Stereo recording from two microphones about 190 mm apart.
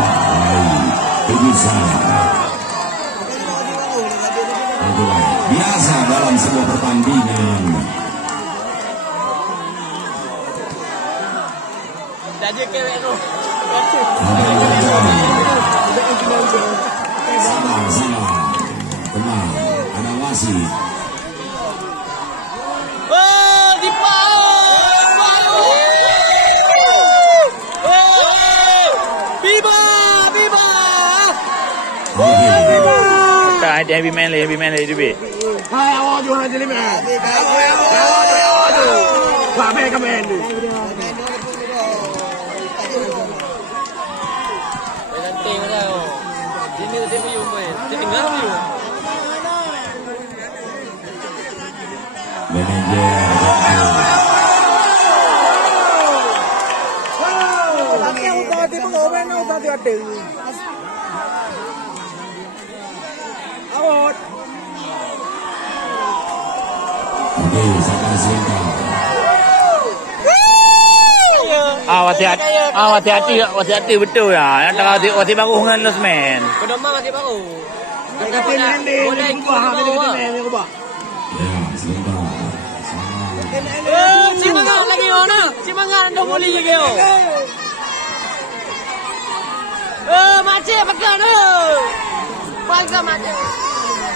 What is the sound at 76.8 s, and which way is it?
Speech, 10° right (ahead or behind).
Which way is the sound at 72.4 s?
25° right (ahead or behind).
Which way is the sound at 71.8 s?
5° right (ahead or behind).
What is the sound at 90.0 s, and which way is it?
A man's voice, 35° right (ahead or behind).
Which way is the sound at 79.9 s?
30° right (ahead or behind).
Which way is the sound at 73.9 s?
5° left (ahead or behind).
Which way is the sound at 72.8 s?
5° right (ahead or behind).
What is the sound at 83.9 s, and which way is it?
A man's voice, 30° right (ahead or behind).